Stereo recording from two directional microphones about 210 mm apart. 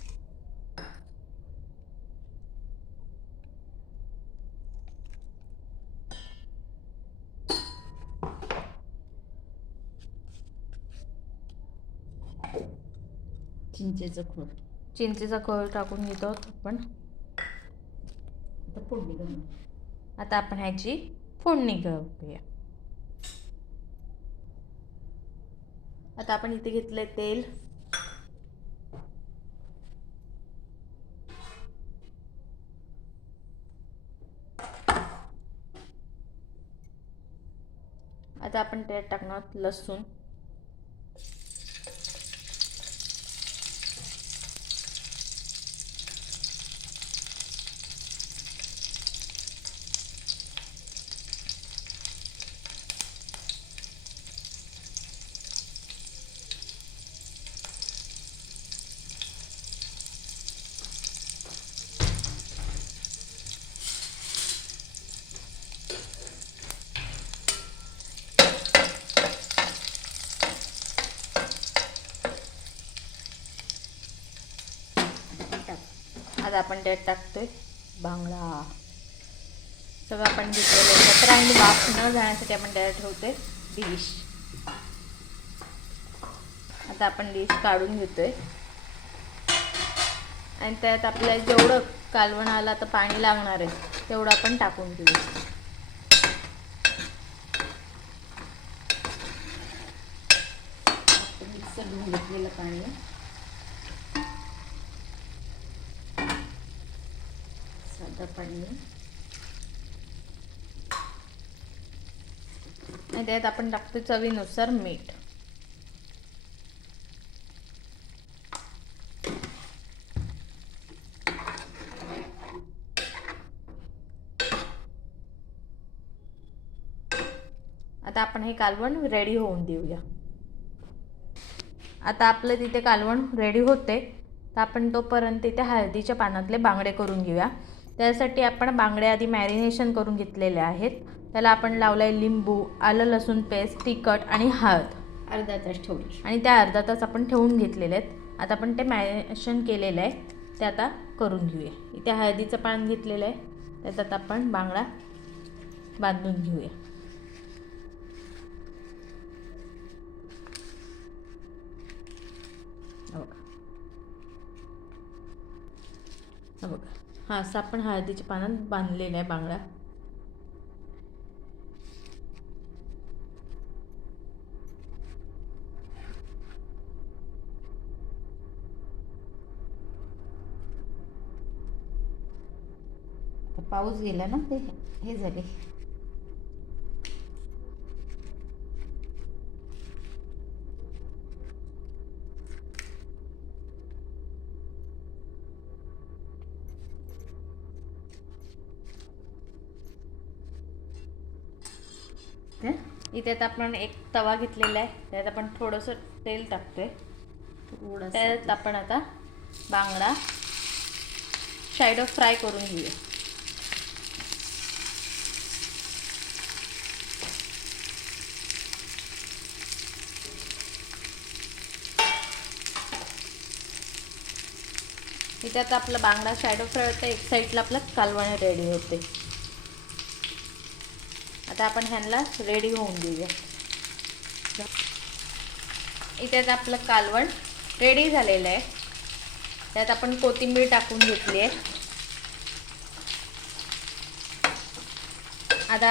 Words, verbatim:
चिंचेचं खोड चिंचेचा खोड टाकून घेतो आपण. आता फोडणी घेऊ. आता आपण ह्याची फोडणी घेऊया. आता आपण इथे घेतलंय तेल. आता आपण त्यात टाकणार लसूण. आता आपण त्यात टाकतोय बांगडा. सगळं आपण घेतलेलं एकत्र आणि वाफ न जाण्यासाठी आपण त्यात ठेवतोय डिश. आता आपण डिश काढून घेतोय आणि त्यात आपल्याला जेवढं कालवणाला आता पाणी लागणार आहे तेवढं आपण टाकून घेऊ. मिक्सर धुवून घेतलेलं पाणी पाणी आणि त्यात आपण टाकतो चवीनुसार मीठ. आता आपण हे कालवण रेडी होऊन देऊया. आता आपलं तिथे कालवण रेडी होते तर आपण तोपर्यंत इथे हळदीच्या पानातले बांगडे करून घेऊया. त्यासाठी आपण बांगडे आधी मॅरिनेशन करून घेतलेले आहेत. त्याला आपण लावलाय लिंबू, आलं लसूण पेस्ट, तिखट आणि हळद अर्धा तास ठेवली आणि त्या अर्धा तास आपण ठेवून घेतलेले आहेत. आता आपण ते मॅरिनेशन केलेलं आहे ते आता करून घेऊया. इथे हळदीचं पान घेतलेलं आहे त्याच्यात आपण बांगडा बांधून घेऊया. बघा हा असं आपण हळदीच्या पानात बांधलेला आहे बांगडा. पाऊस गेला ना ते हे झाले. इथे आपण एक तवा घेतलेला आहे त्यात आपण थोडंसं तेल टाकतोय. त्यात आपण आता बांगडा शॅडो फ्राय करून घेऊया. इथे आता आपला बांगडा शॅडो फ्राय होता. एक साईडला आपला कालवण रेडी होते. आता आपण ह्यांना रेडी होऊन देऊया. इथे आता आपलं कालवण रेडी झालेलं आहे. त्यात आपण कोथिंबीर टाकून घेतली आहे.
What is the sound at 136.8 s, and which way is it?
A woman's voice, 15° left (ahead or behind).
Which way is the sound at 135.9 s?
Centre (ahead or behind).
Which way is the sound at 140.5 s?
10° left (ahead or behind).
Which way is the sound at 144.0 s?
15° left (ahead or behind).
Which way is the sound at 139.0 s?
Centre (ahead or behind).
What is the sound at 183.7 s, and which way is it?
A woman's voice, 20° right (ahead or behind).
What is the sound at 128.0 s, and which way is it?
A woman's voice, 15° left (ahead or behind).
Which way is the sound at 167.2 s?
25° left (ahead or behind).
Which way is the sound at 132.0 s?
15° left (ahead or behind).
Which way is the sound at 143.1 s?
Centre (ahead or behind).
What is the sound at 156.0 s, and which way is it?
A woman's voice, 20° left (ahead or behind).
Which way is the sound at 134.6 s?
15° left (ahead or behind).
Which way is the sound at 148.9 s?
Centre (ahead or behind).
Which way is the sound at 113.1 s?
20° left (ahead or behind).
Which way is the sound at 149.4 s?
15° left (ahead or behind).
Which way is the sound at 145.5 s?
Centre (ahead or behind).